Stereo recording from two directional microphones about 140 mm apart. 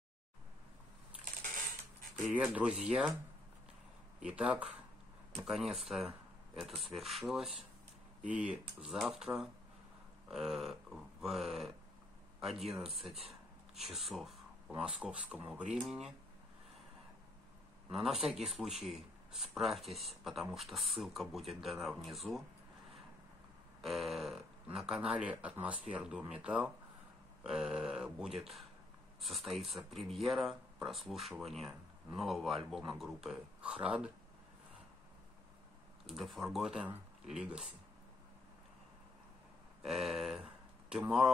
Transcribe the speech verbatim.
Привет, друзья! Итак, наконец-то это свершилось, и завтра э, в одиннадцать часов по московскому времени, но на всякий случай справьтесь, потому что ссылка будет дана внизу, э, на канале Атмосфера Doom Metal э, будет состоится премьера прослушивания нового альбома группы Храд The Forgotten Legacy. Uh, tomorrow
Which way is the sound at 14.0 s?
Centre (ahead or behind).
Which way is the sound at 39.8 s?
Centre (ahead or behind).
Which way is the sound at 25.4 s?
10° right (ahead or behind).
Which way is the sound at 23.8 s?
Centre (ahead or behind).